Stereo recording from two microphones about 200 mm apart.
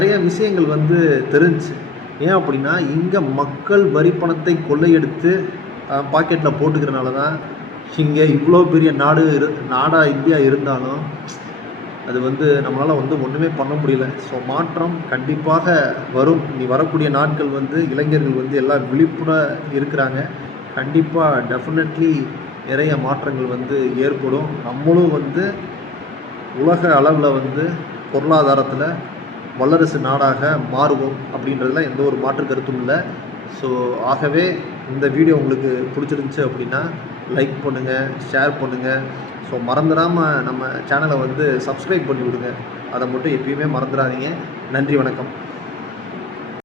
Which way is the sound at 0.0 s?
15° right (ahead or behind).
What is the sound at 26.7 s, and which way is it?
A man's voice, 15° right (ahead or behind).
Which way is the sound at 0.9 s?
15° right (ahead or behind).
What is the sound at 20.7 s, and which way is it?
A man's voice, 20° right (ahead or behind).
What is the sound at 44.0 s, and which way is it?
A man's voice, 20° right (ahead or behind).